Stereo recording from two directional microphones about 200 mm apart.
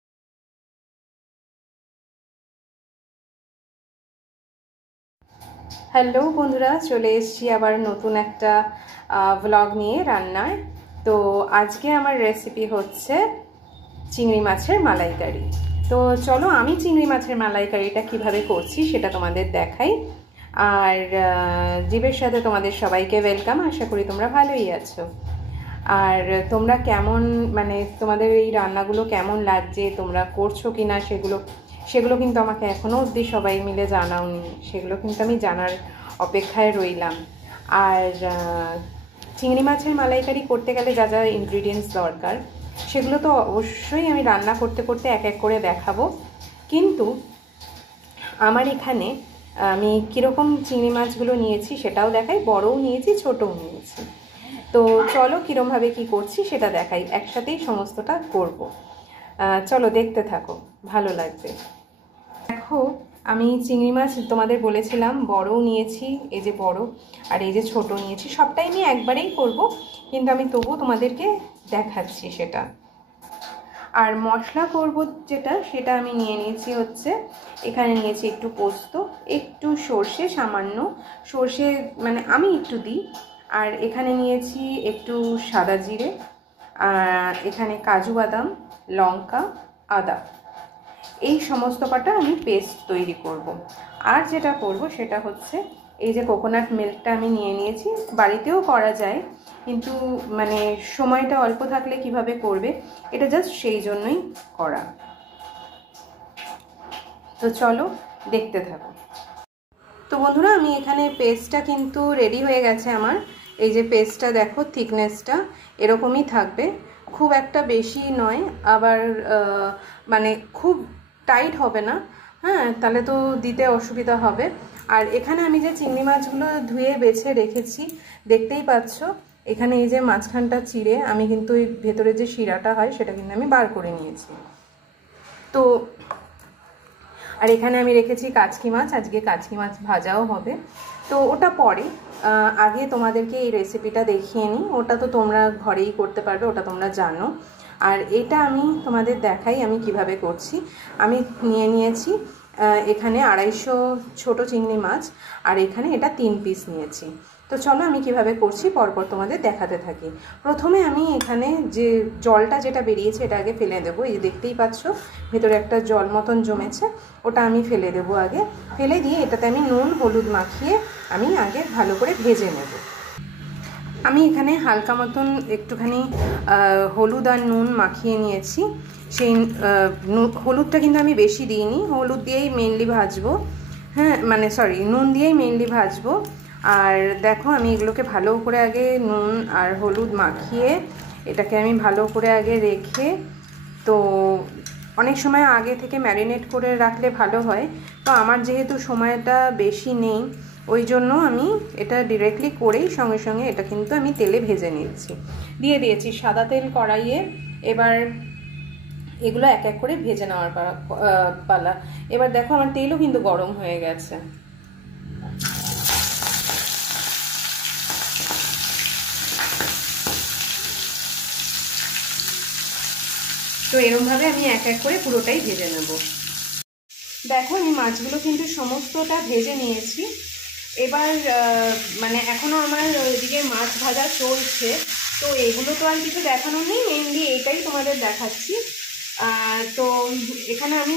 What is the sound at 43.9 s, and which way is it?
A woman's voice, 15° left (ahead or behind).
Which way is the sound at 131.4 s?
20° right (ahead or behind).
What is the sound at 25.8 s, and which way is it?
A woman's voice, 15° left (ahead or behind).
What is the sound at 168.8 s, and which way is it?
Speech, 15° right (ahead or behind).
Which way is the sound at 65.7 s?
5° right (ahead or behind).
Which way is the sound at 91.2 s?
10° right (ahead or behind).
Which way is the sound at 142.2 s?
20° right (ahead or behind).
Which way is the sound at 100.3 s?
5° right (ahead or behind).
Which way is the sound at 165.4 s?
15° right (ahead or behind).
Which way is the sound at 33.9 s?
10° left (ahead or behind).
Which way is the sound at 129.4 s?
15° right (ahead or behind).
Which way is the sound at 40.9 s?
10° left (ahead or behind).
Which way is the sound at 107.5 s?
5° right (ahead or behind).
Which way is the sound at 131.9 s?
5° right (ahead or behind).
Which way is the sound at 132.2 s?
20° right (ahead or behind).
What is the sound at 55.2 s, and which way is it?
A woman's voice, 15° left (ahead or behind).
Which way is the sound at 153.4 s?
15° right (ahead or behind).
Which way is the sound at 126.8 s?
10° right (ahead or behind).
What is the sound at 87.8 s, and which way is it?
Speech, 10° right (ahead or behind).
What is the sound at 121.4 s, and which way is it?
A woman's voice, 20° right (ahead or behind).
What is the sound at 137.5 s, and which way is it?
A woman's voice, 20° right (ahead or behind).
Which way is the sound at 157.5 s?
15° right (ahead or behind).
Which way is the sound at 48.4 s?
15° left (ahead or behind).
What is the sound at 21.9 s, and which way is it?
A woman's voice, 15° left (ahead or behind).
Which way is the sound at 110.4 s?
20° right (ahead or behind).